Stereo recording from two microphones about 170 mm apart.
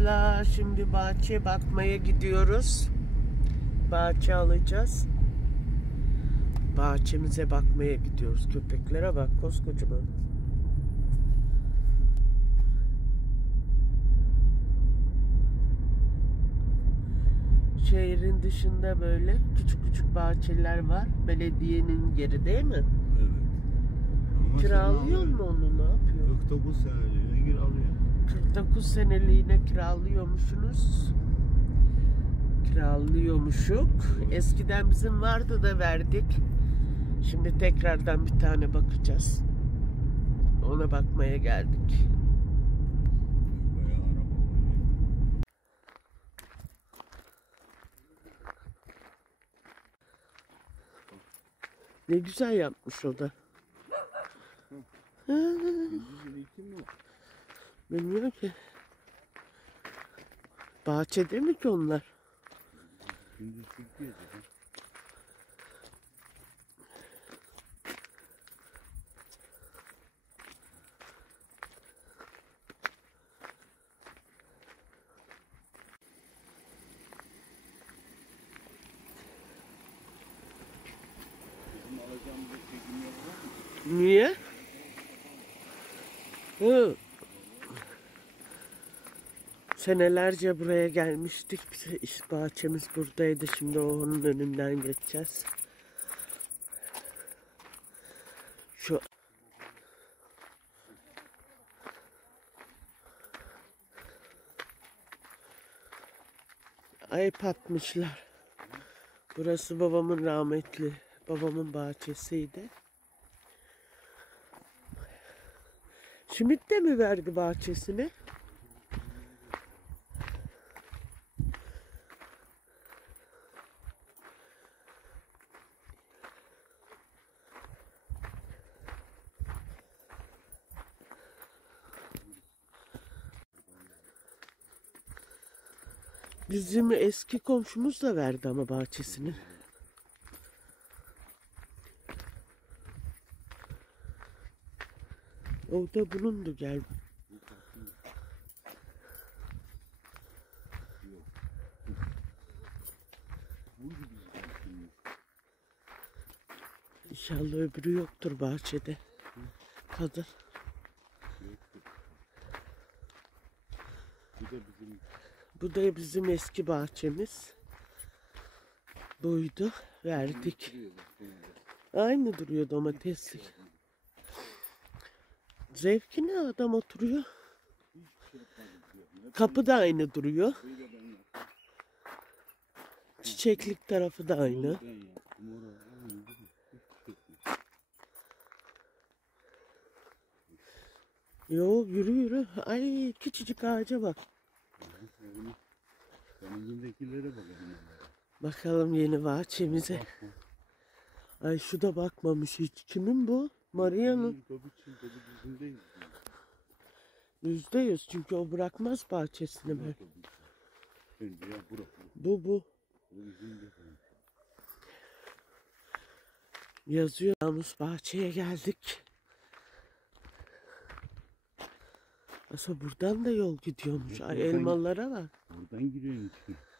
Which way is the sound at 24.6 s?
15° left (ahead or behind).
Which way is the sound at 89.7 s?
5° left (ahead or behind).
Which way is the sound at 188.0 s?
20° left (ahead or behind).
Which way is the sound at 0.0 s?
10° right (ahead or behind).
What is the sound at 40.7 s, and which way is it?
Speech, 5° left (ahead or behind).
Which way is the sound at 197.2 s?
Centre (ahead or behind).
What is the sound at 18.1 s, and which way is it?
Speech, 60° left (ahead or behind).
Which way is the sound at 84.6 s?
50° left (ahead or behind).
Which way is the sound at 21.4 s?
50° left (ahead or behind).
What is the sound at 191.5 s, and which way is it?
Speech, 15° left (ahead or behind).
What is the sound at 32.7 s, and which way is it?
Speech, 5° left (ahead or behind).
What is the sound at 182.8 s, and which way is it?
Speech, centre (ahead or behind).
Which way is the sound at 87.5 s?
Centre (ahead or behind).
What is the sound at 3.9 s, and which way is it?
Speech, 15° left (ahead or behind).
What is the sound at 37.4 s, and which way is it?
Speech, 5° left (ahead or behind).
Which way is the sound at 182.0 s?
5° right (ahead or behind).